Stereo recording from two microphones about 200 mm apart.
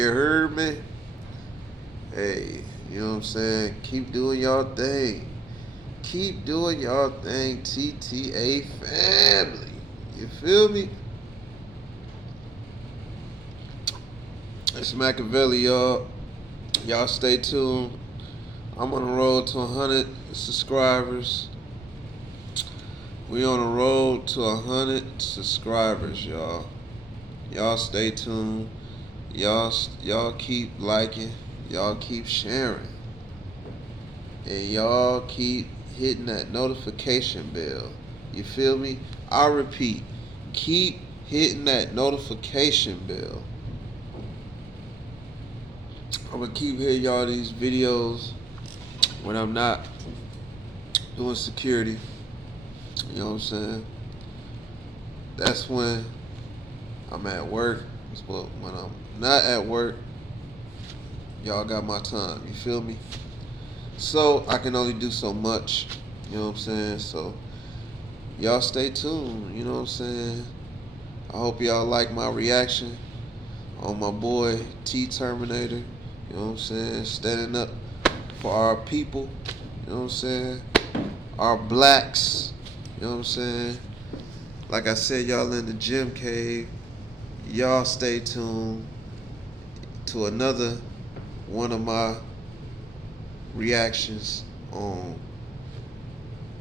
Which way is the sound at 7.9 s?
40° left (ahead or behind).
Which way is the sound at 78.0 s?
5° left (ahead or behind).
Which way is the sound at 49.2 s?
20° left (ahead or behind).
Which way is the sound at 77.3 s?
20° left (ahead or behind).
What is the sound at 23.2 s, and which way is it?
Speech, 20° left (ahead or behind).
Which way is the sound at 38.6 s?
20° left (ahead or behind).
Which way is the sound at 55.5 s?
25° left (ahead or behind).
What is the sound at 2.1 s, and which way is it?
Speech, 20° left (ahead or behind).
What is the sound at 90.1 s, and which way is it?
Speech, 15° left (ahead or behind).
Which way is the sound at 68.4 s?
20° left (ahead or behind).